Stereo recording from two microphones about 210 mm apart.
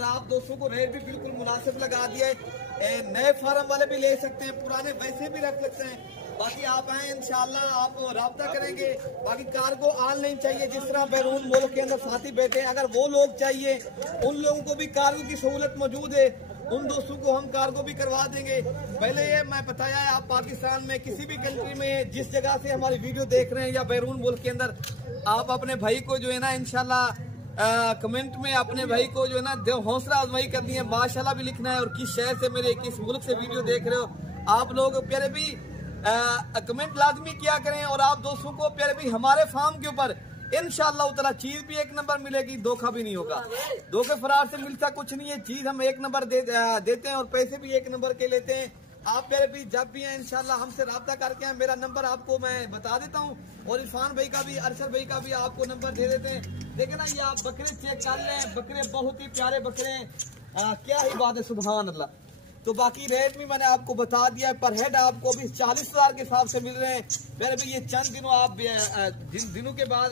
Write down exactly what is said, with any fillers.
आप दोस्तों को रेट भी बिल्कुल मुनासिब लगा दिया है। नए फार्म वाले भी ले सकते हैं, पुराने वैसे भी रख सकते हैं। बाकी आप आए इंशाल्लाह, आप राब्ता करेंगे। बाकी कार्गो ऑनलाइन चाहिए, जिस तरह बैरून मुल्क के अंदर साथी बैठे हैं, अगर वो लोग चाहिए उन लोगों को भी कार्गो की सहूलत मौजूद है, उन दोस्तों को हम कार्गो भी करवा देंगे। पहले ये मैं बताया है, आप पाकिस्तान में किसी भी कंट्री में जिस जगह से हमारी वीडियो देख रहे हैं या बैरून मुल्क के अंदर, आप अपने भाई को जो है ना इंशाल्लाह कमेंट में अपने भाई को जो है ना हौसला आजमाई करनी है, माशाल्लाह भी लिखना है और किस शहर से मेरे किस मुल्क से वीडियो देख रहे हो आप लोग प्यारे भी आ, कमेंट लाजमी किया करें। और आप दोस्तों को प्यारे भी हमारे फार्म के ऊपर इंशाअल्लाह ताला चीज भी एक नंबर मिलेगी, धोखा भी नहीं होगा। धोखे फरार से मिलता कुछ नहीं है, चीज हम एक नंबर दे, देते हैं और पैसे भी एक नंबर के लेते हैं। आप प्यारे भी जब भी हैं इंशाल्लाह हमसे राब्ता करके हैं। मेरा नंबर आपको मैं बता देता हूँ और इरफान भाई का भी, अरशद भाई का भी आपको नंबर दे देते हैं। देखे ना, ये आप बकरे चेक कर लें, बकरे बहुत ही प्यारे बकरे हैं, क्या ही बात है, सुभान अल्लाह। तो बाकी रेट भी मैंने आपको बता दिया है, पर हेड आपको भी चालीस हजार के हिसाब से मिल रहे हैं। मेरे भी ये चंद दिनों आप जिन दिनों के बाद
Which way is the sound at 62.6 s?
30° left (ahead or behind).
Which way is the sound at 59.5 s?
30° left (ahead or behind).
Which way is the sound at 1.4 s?
35° left (ahead or behind).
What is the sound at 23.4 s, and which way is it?
A man's voice, 10° left (ahead or behind).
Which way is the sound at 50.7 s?
40° left (ahead or behind).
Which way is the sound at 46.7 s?
10° left (ahead or behind).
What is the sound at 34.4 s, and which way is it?
A man's voice, centre (ahead or behind).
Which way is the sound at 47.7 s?
35° left (ahead or behind).